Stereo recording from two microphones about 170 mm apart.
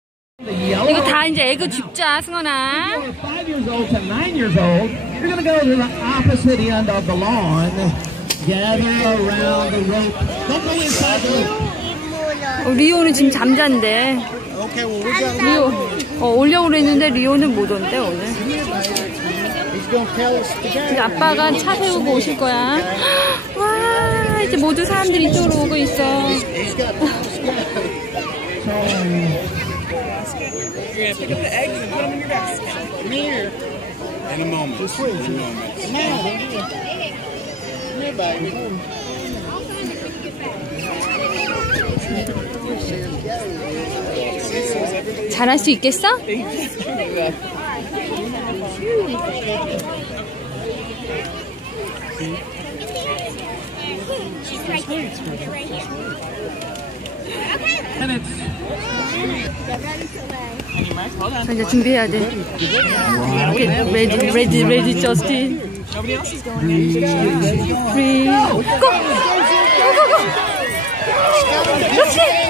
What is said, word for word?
이거 다 이제 애교 줍자, 승원아. five years old to nine years old, you're going to go to the opposite end of the lawn. Gather around the rope. Don't go inside the loop. 어, 리오는 지금 잠잔데. 리오, 어, 오려고 그랬는데 리오는 못 온대 오늘. 이제 아빠가 차 세우고 오실 거야. 와, 이제 모두 사람들이 이쪽으로 오고 있어. You're gonna pick up the eggs and put them in your basket. Come here. In a moment. Just wait. In a moment. Come here. Come here, baby. 잘할 수 있겠어? 자, 이제 준비해야 돼. 레디, 레디, 레디, 저스틴. 프리. 고! 고! 고! 고! 그렇지!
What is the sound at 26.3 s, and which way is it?
Speech, 65° left (ahead or behind).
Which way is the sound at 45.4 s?
25° left (ahead or behind).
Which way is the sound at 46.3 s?
60° left (ahead or behind).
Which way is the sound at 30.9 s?
50° left (ahead or behind).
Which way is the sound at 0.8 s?
5° left (ahead or behind).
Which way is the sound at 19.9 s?
55° right (ahead or behind).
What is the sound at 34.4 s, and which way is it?
Speech, 60° left (ahead or behind).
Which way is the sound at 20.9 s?
20° left (ahead or behind).